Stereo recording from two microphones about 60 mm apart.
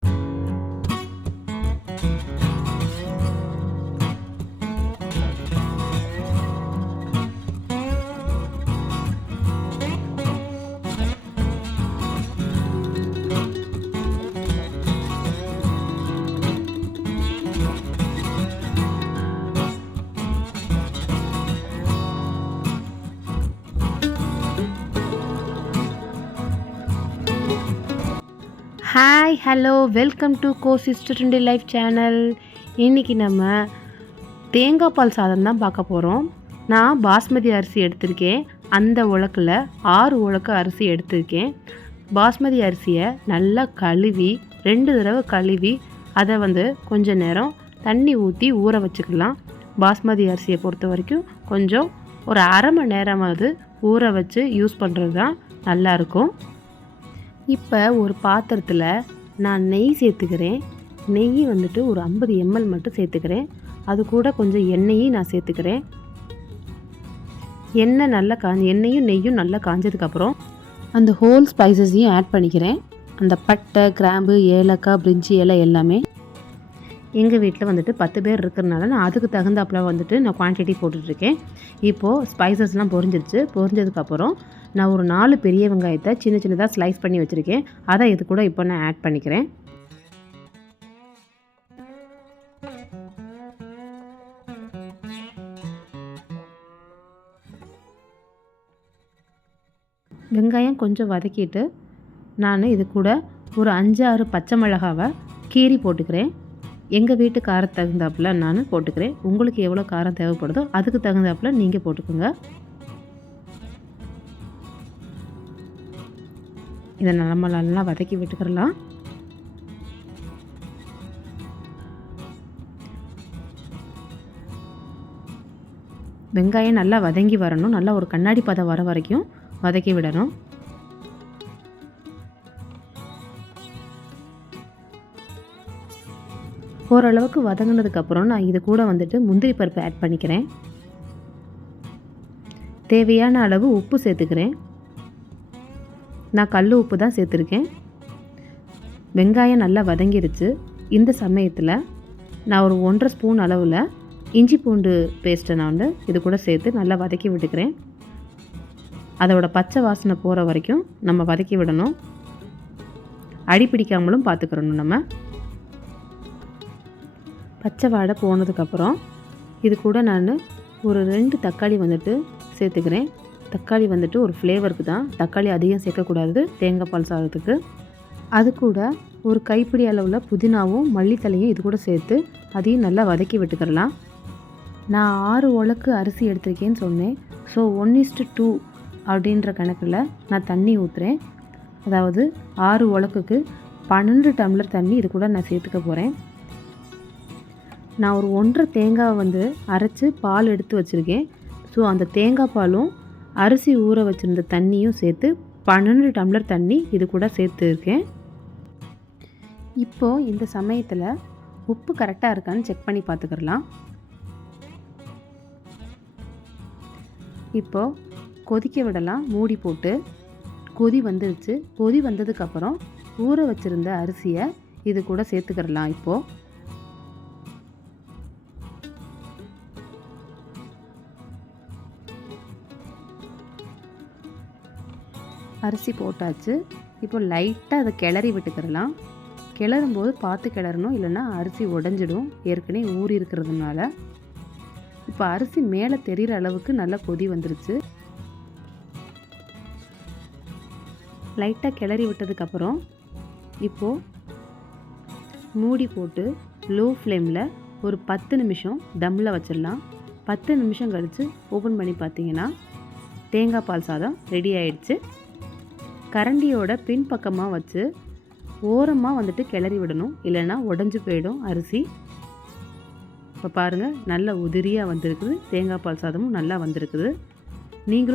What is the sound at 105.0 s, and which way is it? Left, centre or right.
Music, left.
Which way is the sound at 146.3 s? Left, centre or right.
Left.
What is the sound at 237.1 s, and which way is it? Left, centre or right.
Speech, left.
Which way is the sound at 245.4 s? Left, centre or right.
Left.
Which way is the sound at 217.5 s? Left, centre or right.
Left.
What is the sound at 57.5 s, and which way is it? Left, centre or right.
Speech, left.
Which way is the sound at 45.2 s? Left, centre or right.
Left.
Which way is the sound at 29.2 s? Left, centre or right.
Left.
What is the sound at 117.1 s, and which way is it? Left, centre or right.
A woman's voice, left.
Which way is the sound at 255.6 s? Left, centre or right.
Left.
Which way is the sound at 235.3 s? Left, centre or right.
Left.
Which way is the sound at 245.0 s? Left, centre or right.
Left.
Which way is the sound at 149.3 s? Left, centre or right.
Left.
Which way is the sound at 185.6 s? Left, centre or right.
Left.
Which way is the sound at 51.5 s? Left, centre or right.
Centre.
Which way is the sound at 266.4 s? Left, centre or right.
Left.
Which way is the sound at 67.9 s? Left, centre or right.
Left.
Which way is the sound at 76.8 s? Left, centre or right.
Left.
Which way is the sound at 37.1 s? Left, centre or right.
Left.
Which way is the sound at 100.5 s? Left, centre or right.
Left.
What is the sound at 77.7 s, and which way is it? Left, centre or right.
Speech, left.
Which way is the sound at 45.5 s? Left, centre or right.
Left.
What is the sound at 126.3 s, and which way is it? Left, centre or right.
A woman's voice, left.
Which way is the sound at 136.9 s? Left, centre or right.
Left.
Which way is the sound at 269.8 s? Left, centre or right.
Centre.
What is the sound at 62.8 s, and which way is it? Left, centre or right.
Speech, left.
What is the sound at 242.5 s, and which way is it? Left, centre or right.
Speech, left.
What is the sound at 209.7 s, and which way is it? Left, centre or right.
Speech, left.